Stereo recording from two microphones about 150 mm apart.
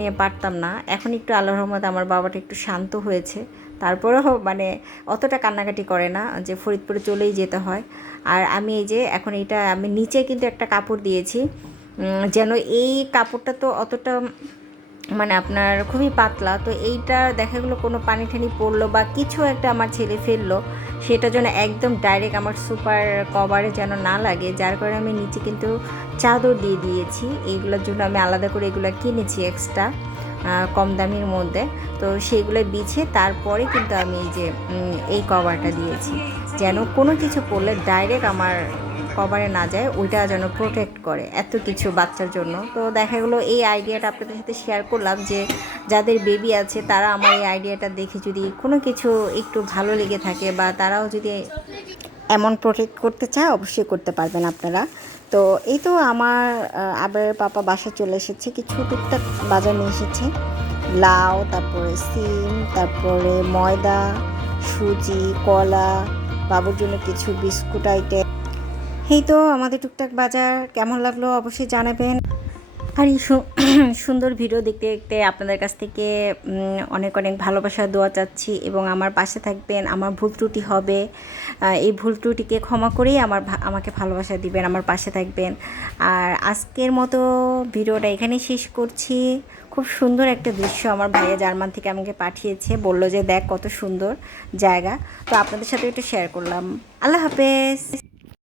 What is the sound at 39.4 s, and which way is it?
A woman's voice, 15° right (ahead or behind).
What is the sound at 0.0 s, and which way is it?
A woman's voice, 15° right (ahead or behind).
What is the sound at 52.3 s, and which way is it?
A woman's voice, 5° right (ahead or behind).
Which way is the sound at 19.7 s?
15° right (ahead or behind).